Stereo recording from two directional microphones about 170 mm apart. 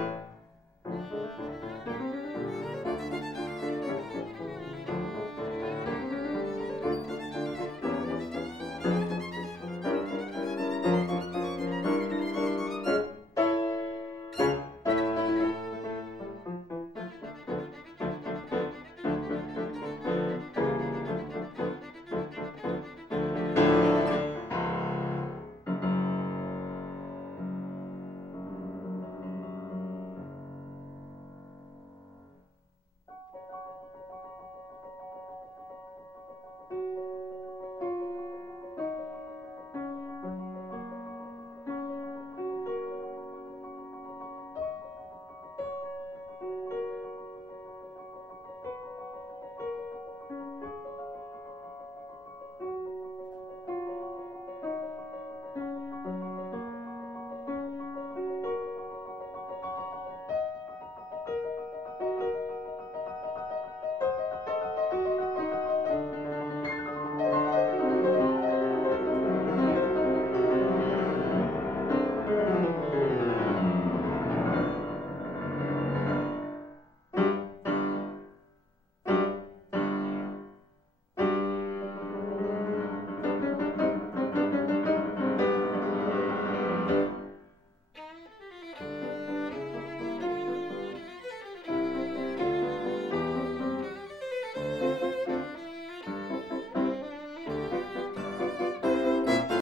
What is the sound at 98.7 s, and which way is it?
Violin, centre (ahead or behind).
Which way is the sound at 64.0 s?
15° left (ahead or behind).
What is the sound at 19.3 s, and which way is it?
Music, centre (ahead or behind).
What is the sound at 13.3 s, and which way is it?
Music, 20° left (ahead or behind).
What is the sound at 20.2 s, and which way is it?
Music, centre (ahead or behind).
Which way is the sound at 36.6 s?
20° left (ahead or behind).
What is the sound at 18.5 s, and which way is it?
Music, 20° left (ahead or behind).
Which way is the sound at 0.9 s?
Centre (ahead or behind).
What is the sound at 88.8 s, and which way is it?
Music, centre (ahead or behind).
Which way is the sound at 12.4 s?
Centre (ahead or behind).